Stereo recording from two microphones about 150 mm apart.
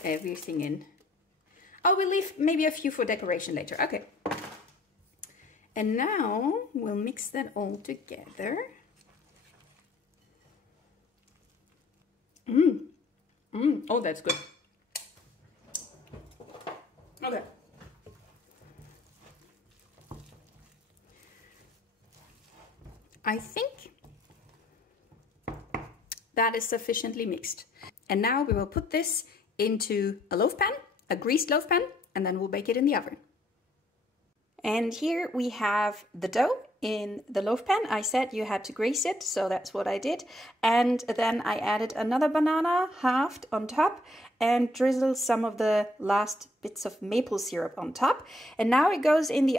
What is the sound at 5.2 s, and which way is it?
Speech, 55° left (ahead or behind).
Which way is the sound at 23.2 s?
75° left (ahead or behind).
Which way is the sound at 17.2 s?
90° left.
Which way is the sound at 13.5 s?
45° left (ahead or behind).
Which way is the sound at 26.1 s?
75° left (ahead or behind).